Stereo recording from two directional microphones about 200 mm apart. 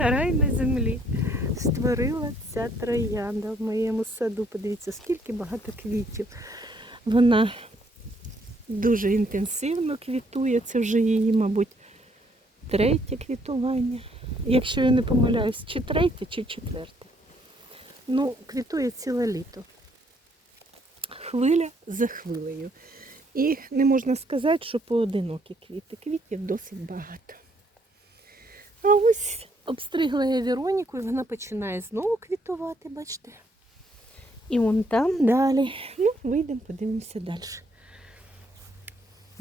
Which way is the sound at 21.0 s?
30° right (ahead or behind).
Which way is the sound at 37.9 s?
5° right (ahead or behind).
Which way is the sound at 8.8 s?
45° right (ahead or behind).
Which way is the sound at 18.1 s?
20° right (ahead or behind).